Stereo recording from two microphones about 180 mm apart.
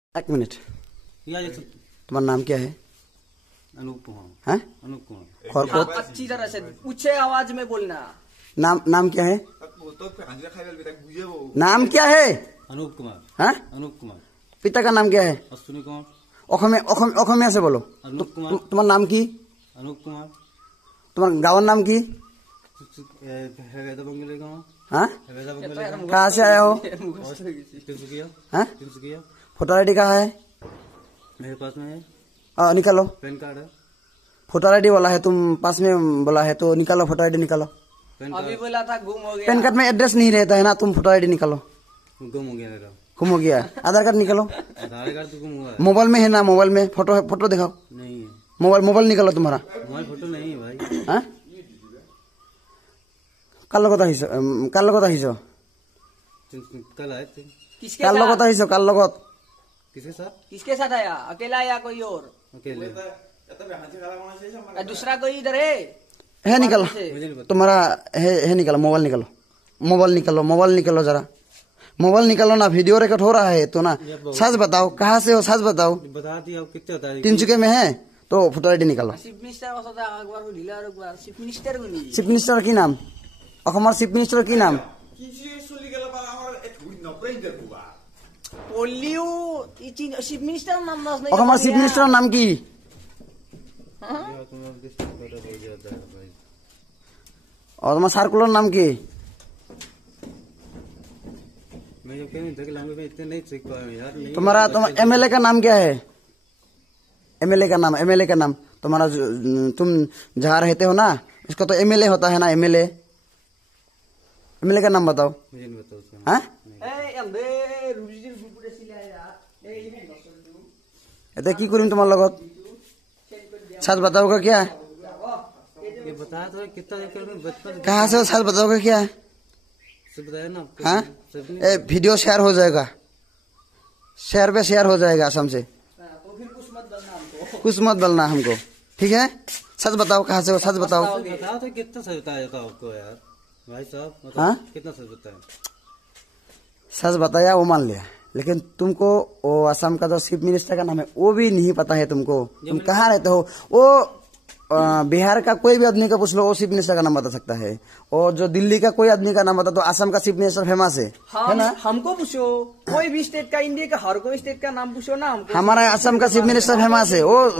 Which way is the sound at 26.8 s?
Centre (ahead or behind).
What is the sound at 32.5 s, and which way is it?
Speech, 20° left (ahead or behind).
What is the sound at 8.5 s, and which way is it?
A man's voice, 20° left (ahead or behind).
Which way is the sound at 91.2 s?
20° left (ahead or behind).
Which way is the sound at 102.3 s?
20° left (ahead or behind).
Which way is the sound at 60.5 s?
Centre (ahead or behind).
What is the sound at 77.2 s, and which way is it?
A man's voice, 5° right (ahead or behind).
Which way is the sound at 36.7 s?
20° left (ahead or behind).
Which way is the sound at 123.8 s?
5° left (ahead or behind).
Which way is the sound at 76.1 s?
25° left (ahead or behind).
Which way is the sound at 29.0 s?
15° left (ahead or behind).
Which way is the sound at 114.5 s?
15° left (ahead or behind).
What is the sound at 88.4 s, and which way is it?
A man's voice, centre (ahead or behind).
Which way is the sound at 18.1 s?
25° left (ahead or behind).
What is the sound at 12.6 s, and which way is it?
A man's voice, 25° left (ahead or behind).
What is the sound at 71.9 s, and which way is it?
A man's voice, 5° right (ahead or behind).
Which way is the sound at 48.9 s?
5° right (ahead or behind).